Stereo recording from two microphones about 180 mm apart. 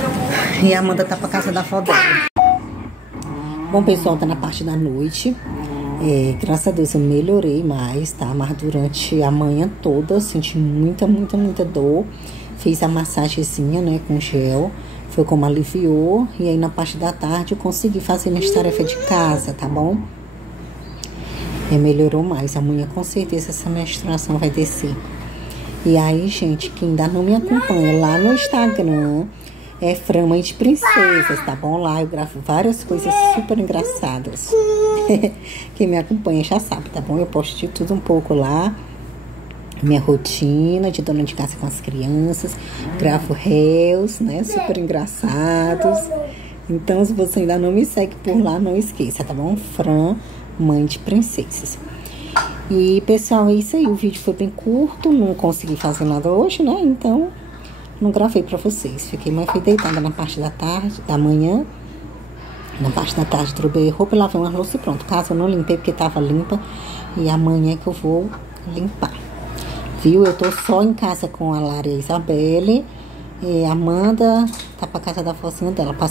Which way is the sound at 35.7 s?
40° right (ahead or behind).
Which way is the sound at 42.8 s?
40° right (ahead or behind).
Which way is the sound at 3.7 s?
35° right (ahead or behind).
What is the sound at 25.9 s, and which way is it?
Speech, 35° right (ahead or behind).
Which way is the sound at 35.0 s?
40° right (ahead or behind).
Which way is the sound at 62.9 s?
30° right (ahead or behind).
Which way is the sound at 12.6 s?
35° right (ahead or behind).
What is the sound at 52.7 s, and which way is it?
A woman's voice, 40° right (ahead or behind).